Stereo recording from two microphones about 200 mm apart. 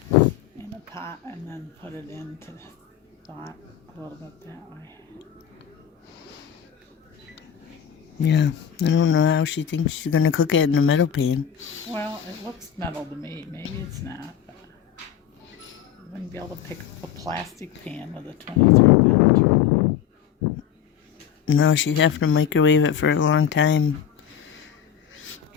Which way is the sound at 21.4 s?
80° left.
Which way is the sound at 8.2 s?
60° left (ahead or behind).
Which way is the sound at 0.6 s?
15° left (ahead or behind).